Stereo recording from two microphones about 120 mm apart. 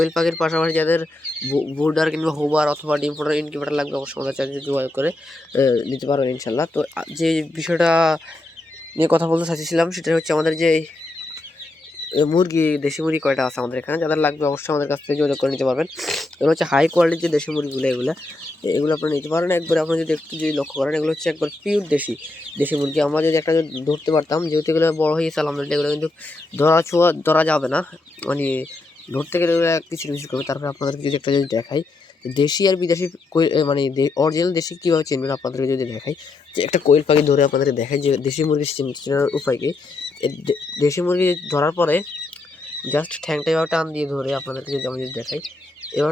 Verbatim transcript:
কোয়েল পাখির পাশাপাশি যাদের ব্রুডার কিংবা হোবার অথবা ডিম ফোটার ইনকিউবেটার লাগবে অবশ্যই আমাদের চ্যানেলে যোগাযোগ করে নিতে পারবেন ইনশাল্লাহ। তো যে বিষয়টা নিয়ে কথা বলতে চাইছিলাম সেটা হচ্ছে আমাদের যে মুরগি দেশি মুরগি কয়টা আছে আমাদের এখানে, যাদের লাগবে অবশ্যই আমাদের কাছ থেকে যোগাযোগ করে নিতে পারবেন। এগুলো হচ্ছে হাই কোয়ালিটির যে দেশি মুরগিগুলো, এগুলো এগুলো আপনারা নিতে পারেন। একবারে আপনি যদি একটু যদি লক্ষ্য করেন এগুলো হচ্ছে একবার পিওর দেশি দেশি মুরগি। আমরা যদি একটা ধরতে পারতাম, যেহেতু এগুলো বড়ো হয়ে গেছে আলহামদুলিল্লাহ, এগুলো কিন্তু ধরা ছোঁয়া ধরা যাবে না, মানে ধরতে গেলে এগুলো কিছু কিছু করবে। তারপরে আপনাদেরকে যদি একটা যদি দেখাই দেশি আর বিদেশি মানে অরিজিনাল দেশি কীভাবে চিনবেন আপনাদেরকে যদি দেখাই, যে একটা কোয়েল পাখি ধরে আপনাদেরকে দেখাই যে দেশি মুরগি চেনার উপায় কি। দেশি মুরগি ধরার পরে জাস্ট ঠ্যাংটা এবার টান দিয়ে ধরে আপনাদেরকে যদি আমি যদি দেখাই, এবার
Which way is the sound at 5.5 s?
25° left (ahead or behind).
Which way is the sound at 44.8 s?
5° right (ahead or behind).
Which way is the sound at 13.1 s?
10° right (ahead or behind).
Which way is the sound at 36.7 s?
75° left (ahead or behind).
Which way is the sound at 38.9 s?
35° left (ahead or behind).